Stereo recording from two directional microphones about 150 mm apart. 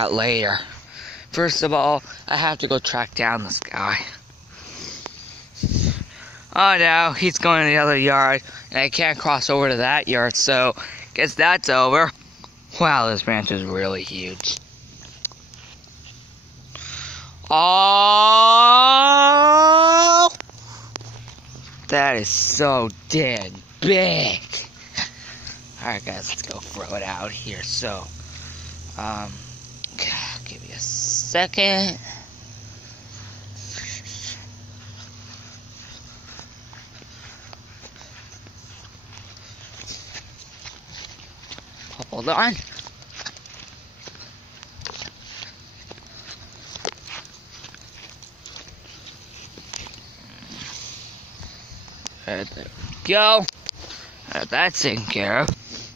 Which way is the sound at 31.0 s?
30° left (ahead or behind).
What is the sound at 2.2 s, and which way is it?
Speech, 30° right (ahead or behind).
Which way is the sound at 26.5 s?
Centre (ahead or behind).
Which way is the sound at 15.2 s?
15° left (ahead or behind).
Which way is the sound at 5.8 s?
10° right (ahead or behind).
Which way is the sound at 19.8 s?
25° right (ahead or behind).